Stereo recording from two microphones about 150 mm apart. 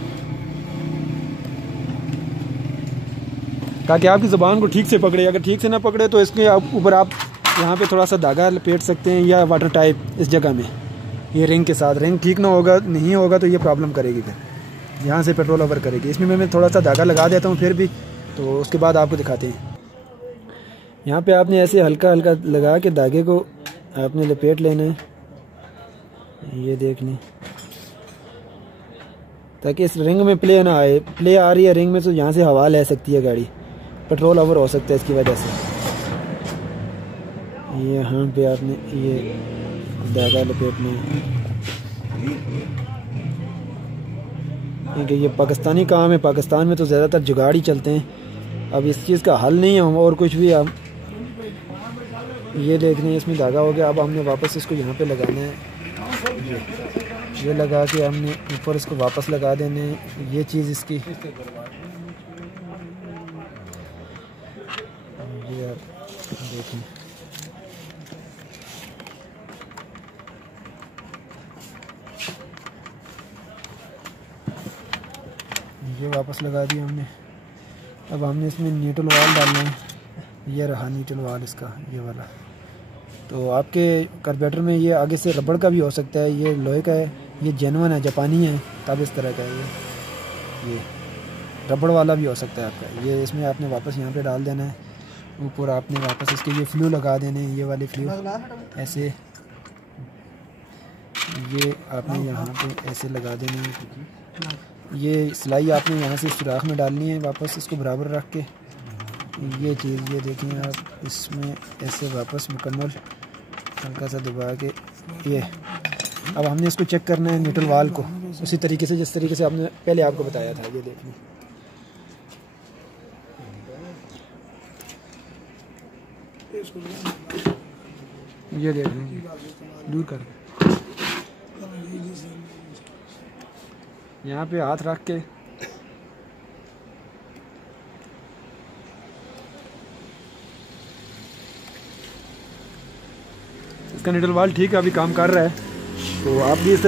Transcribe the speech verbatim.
कहा कि आपकी ज़बान को ठीक से पकड़े, अगर ठीक से ना पकड़े तो इसके ऊपर आप यहाँ पे थोड़ा सा धागा लपेट सकते हैं या वाटर टाइप इस जगह में, ये रिंग के साथ। रिंग ठीक ना होगा नहीं होगा तो ये प्रॉब्लम करेगी, फिर यहाँ से पेट्रोल ओवर करेगी। इसमें मैं थोड़ा सा धागा लगा देता हूँ फिर भी, तो उसके बाद आपको दिखाते हैं। यहाँ पे आपने ऐसे हल्का हल्का लगा के धागे को आपने लपेट लेना है, ये देख लें, ताकि इस रिंग में प्ले ना आए। प्ले आ रही है रिंग में तो यहाँ से हवा ले सकती है गाड़ी, पेट्रोल ओवर हो सकता है इसकी वजह से। यहाँ पे आपने ये धागा लपेटना है, क्योंकि ये पाकिस्तानी काम है, पाकिस्तान में तो ज़्यादातर जुगाड़ ही चलते हैं। अब इस चीज़ का हल नहीं है और कुछ भी। आप ये देख रहे हैं इसमें धागा हो गया। अब हमने वापस इसको यहाँ पे लगाना है, ये ये लगा के हमने ऊपर इसको वापस लगा देने। ये चीज़ इसकी ये आप देखें, ये वापस लगा दिया हमने। अब हमने इसमें न्यूट्रल वाल डालना है, ये रहा न्यूट्रल वाल इसका, ये वाला। तो आपके कार्बोरेटर में ये आगे से रबड़ का भी हो सकता है, ये लोहे का है, ये जेन्युइन है, जापानी है, तब इस तरह का है। ये ये रबड़ वाला भी हो सकता है आपका। ये इसमें आपने वापस यहाँ पे डाल देना है, ऊपर आपने वापस इसके ये फ्लू लगा देने हैं, ये वाले फ्लू ऐसे, ये आपने यहाँ पे ऐसे लगा देने हैं। ये सिलाई आपने यहाँ से सुराख में डालनी है, वापस इसको बराबर रख के। ये चीज़ ये देखें आप, इसमें ऐसे वापस मुकम्मल हल्का सा दबा के ये। अब हमने इसको चेक करना है न्यूट्रल वाल को, उसी तरीके से जिस तरीके से आपने पहले आपको बताया था। ये देखिए, ये देख लें, दूर कर यहाँ पे हाथ रख के इसका न्यूट्रल वाल ठीक है, अभी काम कर रहा है। तो आप भी इस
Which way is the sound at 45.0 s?
45° right (ahead or behind).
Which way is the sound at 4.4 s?
45° right (ahead or behind).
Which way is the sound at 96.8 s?
25° right (ahead or behind).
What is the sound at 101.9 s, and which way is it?
Speech, 25° right (ahead or behind).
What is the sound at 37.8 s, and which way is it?
Speech, 45° right (ahead or behind).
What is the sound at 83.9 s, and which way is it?
Speech, 30° right (ahead or behind).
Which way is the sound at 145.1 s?
15° right (ahead or behind).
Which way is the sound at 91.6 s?
30° right (ahead or behind).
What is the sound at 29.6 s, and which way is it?
Speech, 45° right (ahead or behind).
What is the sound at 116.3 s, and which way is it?
Speech, 20° right (ahead or behind).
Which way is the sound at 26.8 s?
40° right (ahead or behind).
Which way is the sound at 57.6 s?
25° right (ahead or behind).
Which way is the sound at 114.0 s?
25° right (ahead or behind).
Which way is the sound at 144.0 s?
Centre (ahead or behind).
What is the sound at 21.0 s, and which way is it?
Speech, 45° right (ahead or behind).